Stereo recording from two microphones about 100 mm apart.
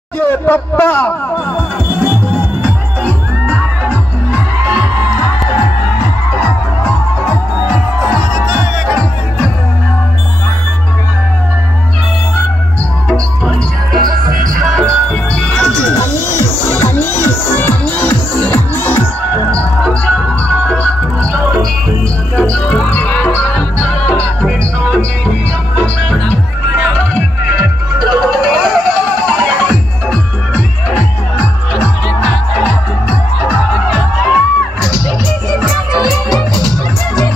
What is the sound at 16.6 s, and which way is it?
Music, 20° left (ahead or behind).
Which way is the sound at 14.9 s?
10° left (ahead or behind).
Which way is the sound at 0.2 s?
20° left (ahead or behind).